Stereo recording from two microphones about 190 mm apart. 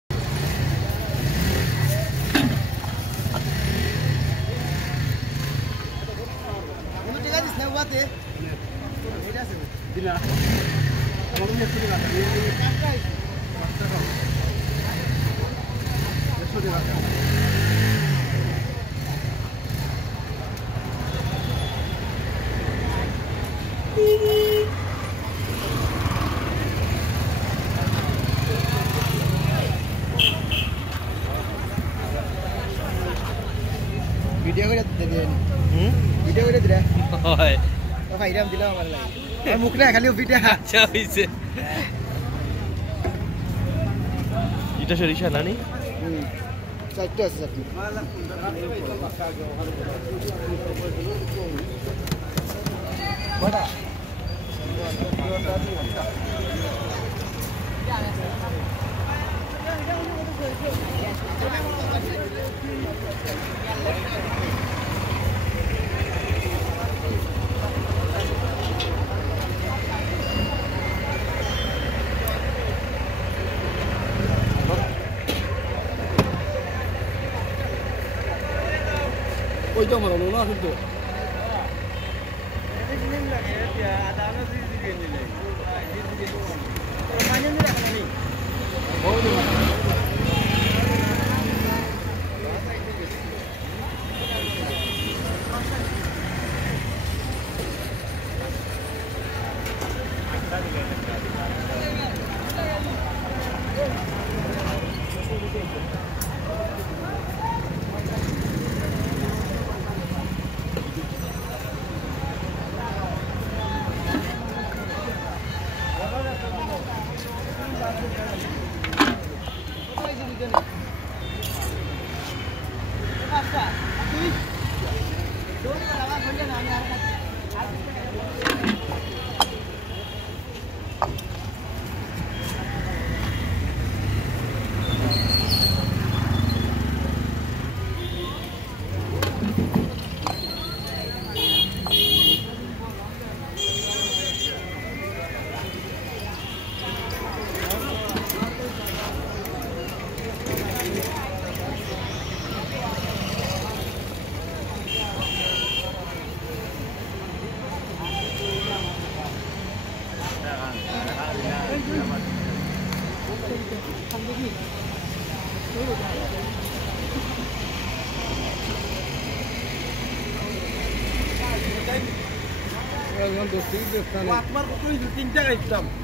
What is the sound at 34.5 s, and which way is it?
Vehicle, 50° right (ahead or behind).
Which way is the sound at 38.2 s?
65° right (ahead or behind).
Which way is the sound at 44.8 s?
5° left (ahead or behind).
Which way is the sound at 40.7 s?
Centre (ahead or behind).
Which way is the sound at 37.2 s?
5° left (ahead or behind).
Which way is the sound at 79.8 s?
30° left (ahead or behind).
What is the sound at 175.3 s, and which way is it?
Speech, 55° right (ahead or behind).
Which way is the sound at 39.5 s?
55° right (ahead or behind).